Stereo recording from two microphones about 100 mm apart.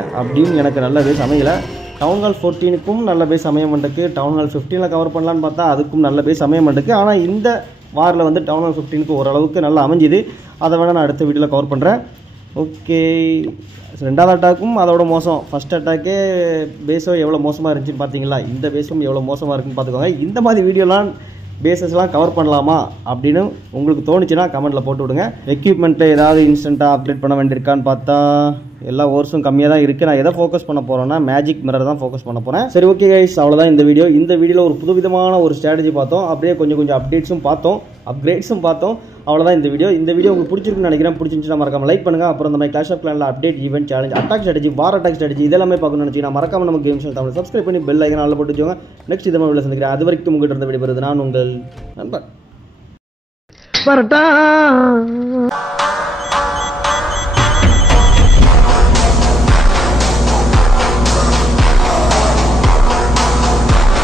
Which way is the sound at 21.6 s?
30° right (ahead or behind).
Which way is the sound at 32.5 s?
35° right (ahead or behind).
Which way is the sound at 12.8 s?
25° right (ahead or behind).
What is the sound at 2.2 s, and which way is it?
Speech, 30° right (ahead or behind).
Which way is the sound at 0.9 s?
Centre (ahead or behind).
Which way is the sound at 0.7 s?
15° right (ahead or behind).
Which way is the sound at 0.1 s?
5° right (ahead or behind).